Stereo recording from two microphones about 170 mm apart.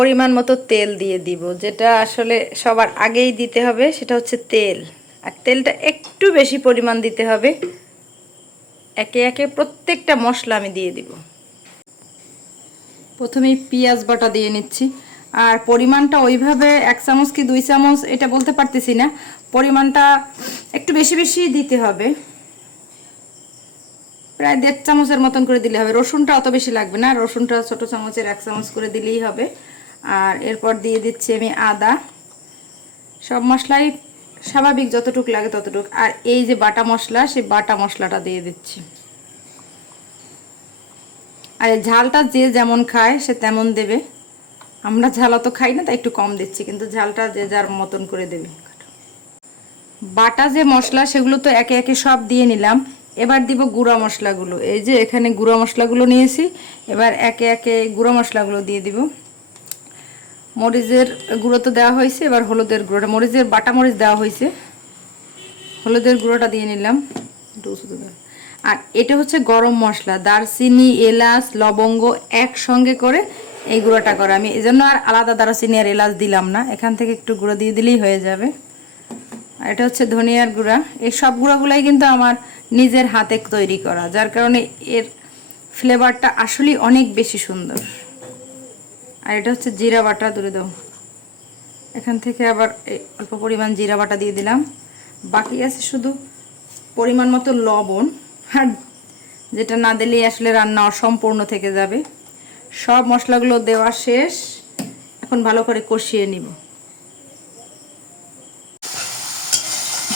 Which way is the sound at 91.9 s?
90° left.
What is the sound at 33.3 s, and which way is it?
A woman's voice, 70° left (ahead or behind).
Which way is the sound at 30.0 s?
85° left.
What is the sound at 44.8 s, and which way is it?
Speech, 80° left.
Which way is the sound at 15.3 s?
90° left.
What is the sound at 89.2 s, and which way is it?
Speech, 70° left (ahead or behind).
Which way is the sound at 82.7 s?
70° left (ahead or behind).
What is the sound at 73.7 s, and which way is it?
Speech, 90° left.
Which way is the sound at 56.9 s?
75° left (ahead or behind).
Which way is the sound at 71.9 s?
50° left (ahead or behind).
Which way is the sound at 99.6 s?
90° left.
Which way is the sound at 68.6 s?
65° left (ahead or behind).